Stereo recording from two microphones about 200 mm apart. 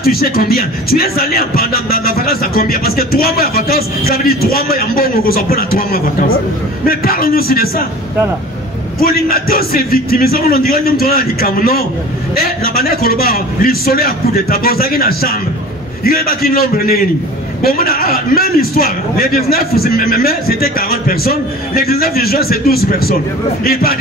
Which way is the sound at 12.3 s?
45° left (ahead or behind).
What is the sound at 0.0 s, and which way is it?
A man's voice, 50° left (ahead or behind).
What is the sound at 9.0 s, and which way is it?
A man's voice, 45° left (ahead or behind).